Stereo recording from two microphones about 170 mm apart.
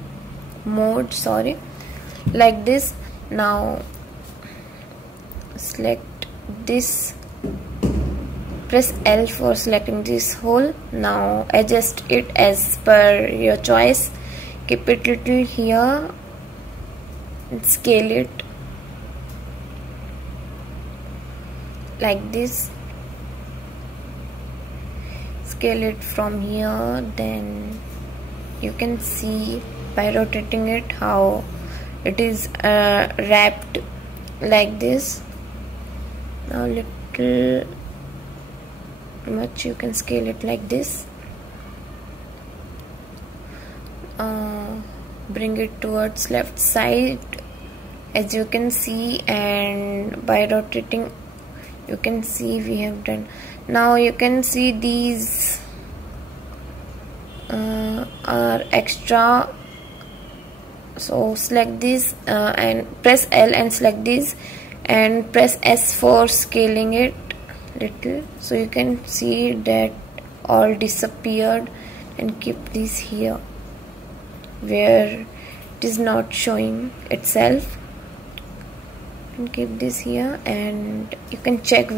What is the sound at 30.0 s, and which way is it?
Speech, 15° left (ahead or behind).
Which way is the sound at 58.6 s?
10° left (ahead or behind).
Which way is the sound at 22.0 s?
15° left (ahead or behind).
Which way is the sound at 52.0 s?
15° left (ahead or behind).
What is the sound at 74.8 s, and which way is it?
A woman's voice, 15° left (ahead or behind).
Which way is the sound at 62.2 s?
10° left (ahead or behind).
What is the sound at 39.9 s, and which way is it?
Speech, 10° left (ahead or behind).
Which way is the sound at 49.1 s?
10° left (ahead or behind).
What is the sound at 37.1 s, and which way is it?
Speech, 10° left (ahead or behind).